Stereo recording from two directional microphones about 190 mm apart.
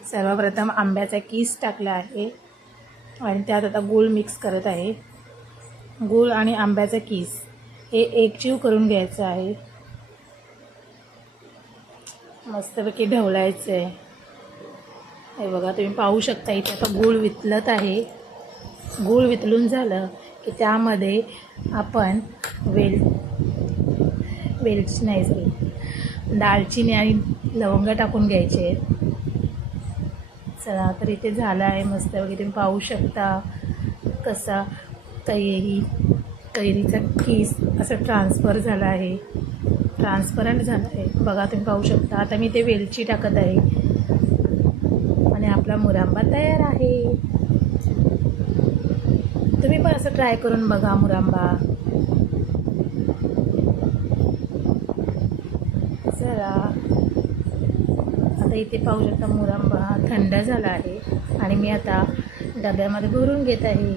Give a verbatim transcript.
सर्वप्रथम आंब्याचा किस टाकला आहे आणि त्यात आता गूळ मिक्स करत आहे। गूळ आणि आंब्याचा किस हे एकजीव करून घ्यायचं आहे, मस्तपैकी ढवळायचं आहे। हे बघा तुम्ही पाहू शकता इथे आता गूळ वितळत आहे। गूळ वितळून झालं की त्यामध्ये आपण वेल वेलची नाही सॉरी दालचिनी आणि लवंग टाकून घ्यायचे। चला तर इथे झालं आहे मस्तपैकी, तुम्ही पाहू शकता कसा कैरी कैरीचा किस असं ट्रान्सफर झाला आहे, ट्रान्सपरंट झालं आहे बघा तुम्ही पाहू शकता। आता मी ते वेलची टाकत आहे आणि आपला मुरांबा तयार आहे। तुम्ही पण असं ट्राय करून बघा मुरांबा। चला आता इथे पाहू शकता मुरांबा थंड झाला आहे आणि मी आता डब्यामध्ये भरून घेत आहे।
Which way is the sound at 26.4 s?
10° right (ahead or behind).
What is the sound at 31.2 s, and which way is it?
A woman's voice, 10° right (ahead or behind).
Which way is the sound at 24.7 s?
10° right (ahead or behind).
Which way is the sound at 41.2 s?
5° right (ahead or behind).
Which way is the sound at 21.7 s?
15° right (ahead or behind).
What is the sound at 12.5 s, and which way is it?
A woman's voice, 10° right (ahead or behind).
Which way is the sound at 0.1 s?
15° right (ahead or behind).